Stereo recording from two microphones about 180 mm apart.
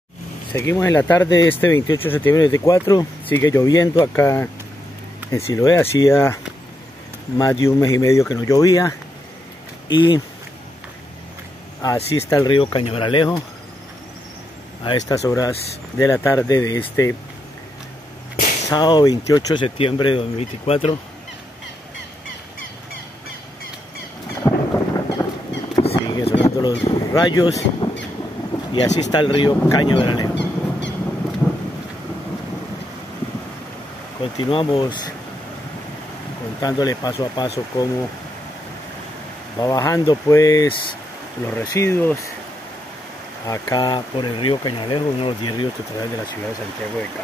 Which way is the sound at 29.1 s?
25° left (ahead or behind).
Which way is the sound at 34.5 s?
25° left (ahead or behind).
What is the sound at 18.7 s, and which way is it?
Speech, 25° left (ahead or behind).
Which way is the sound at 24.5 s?
15° left (ahead or behind).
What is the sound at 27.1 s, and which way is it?
Speech, 20° left (ahead or behind).